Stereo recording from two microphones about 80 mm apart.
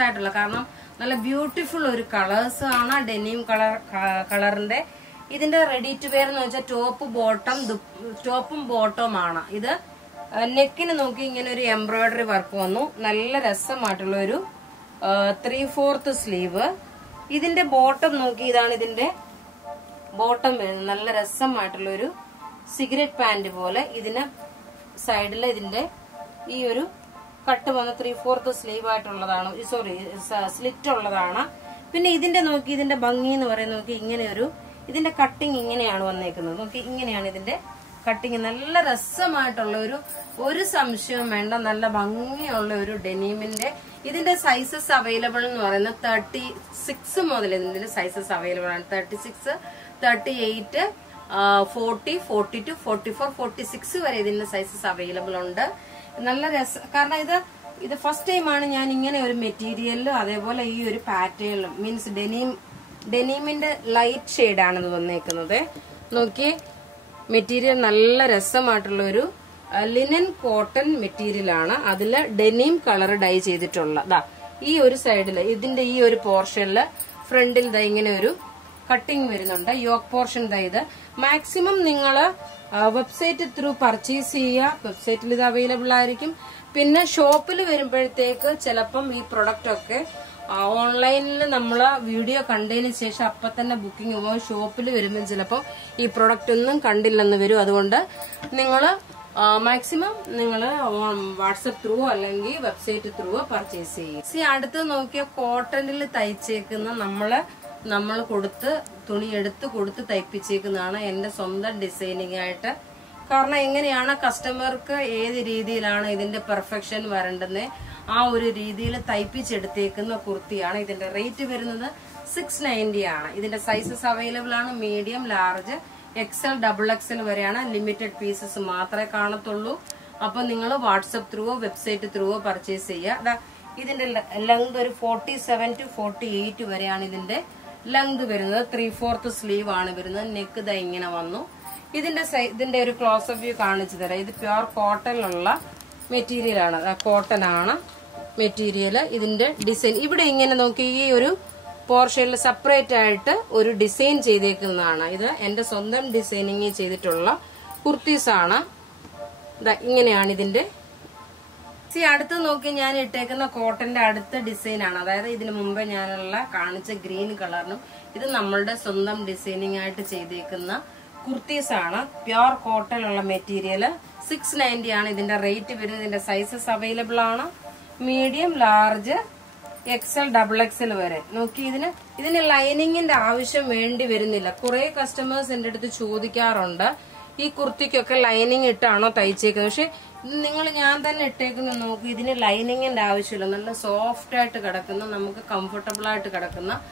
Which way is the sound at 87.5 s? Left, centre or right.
Right.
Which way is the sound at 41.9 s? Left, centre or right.
Right.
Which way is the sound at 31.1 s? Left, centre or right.
Right.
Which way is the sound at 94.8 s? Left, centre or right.
Right.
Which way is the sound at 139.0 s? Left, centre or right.
Centre.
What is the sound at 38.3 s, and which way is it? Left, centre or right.
Speech, right.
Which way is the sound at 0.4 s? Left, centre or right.
Centre.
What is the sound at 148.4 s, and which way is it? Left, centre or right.
A woman's voice, right.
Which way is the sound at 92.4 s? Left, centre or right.
Right.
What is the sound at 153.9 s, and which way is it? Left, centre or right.
A woman's voice, right.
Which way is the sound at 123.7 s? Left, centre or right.
Centre.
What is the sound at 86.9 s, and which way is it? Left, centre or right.
A woman's voice, right.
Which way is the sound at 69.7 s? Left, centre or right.
Left.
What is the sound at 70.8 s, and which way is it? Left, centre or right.
A woman's voice, right.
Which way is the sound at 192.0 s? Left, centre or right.
Right.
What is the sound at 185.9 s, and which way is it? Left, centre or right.
A woman's voice, right.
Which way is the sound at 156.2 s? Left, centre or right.
Right.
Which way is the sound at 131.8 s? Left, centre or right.
Centre.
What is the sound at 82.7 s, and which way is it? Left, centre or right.
A woman's voice, right.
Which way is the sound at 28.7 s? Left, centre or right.
Right.